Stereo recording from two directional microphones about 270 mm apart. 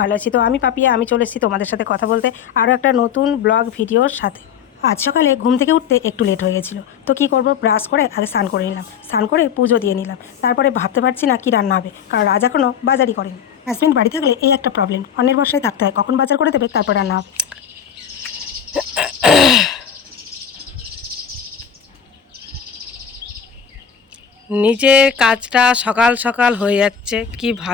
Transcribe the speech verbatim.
ভালো আছি। তো আমি পাপিয়া, আমি চলে এসেছি তোমাদের সাথে কথা বলতে আরও একটা নতুন ব্লগ ভিডিওর সাথে। আজ সকালে ঘুম থেকে উঠতে একটু লেট হয়ে গেছিলো, তো কী করবো, ব্রাশ করে আগে স্নান করে নিলাম, স্নান করে পুজো দিয়ে নিলাম। তারপরে ভাবতে পারছি না কী রান্না হবে, কারণ রাজ এখনও বাজারই করেনি। হাজব্যান্ড বাড়ি থাকলে এই একটা প্রবলেম, অন্যের বর্ষায় থাকতে হয়, কখন বাজার করে দেবে তারপর রান্না হবে। নিজের কাজটা সকাল সকাল হয়ে যাচ্ছে, কি ভালো।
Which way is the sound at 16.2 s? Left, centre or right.
Left.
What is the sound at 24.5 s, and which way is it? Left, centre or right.
Speech, centre.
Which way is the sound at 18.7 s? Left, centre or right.
Centre.